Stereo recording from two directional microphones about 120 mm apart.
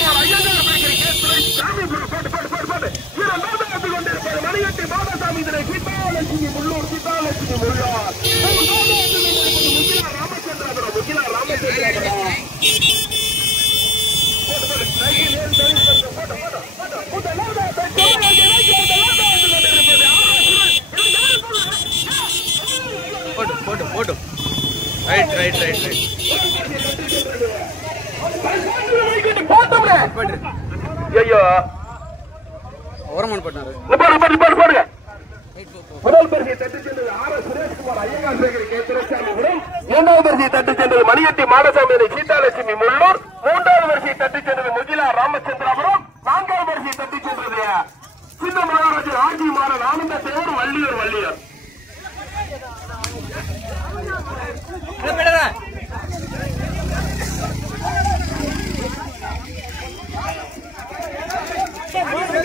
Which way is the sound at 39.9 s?
45° right (ahead or behind).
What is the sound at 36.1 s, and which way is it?
A man's voice, 45° right (ahead or behind).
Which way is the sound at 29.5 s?
35° right (ahead or behind).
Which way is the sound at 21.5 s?
35° right (ahead or behind).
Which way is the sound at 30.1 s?
20° right (ahead or behind).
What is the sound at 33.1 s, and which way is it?
Speech, 20° left (ahead or behind).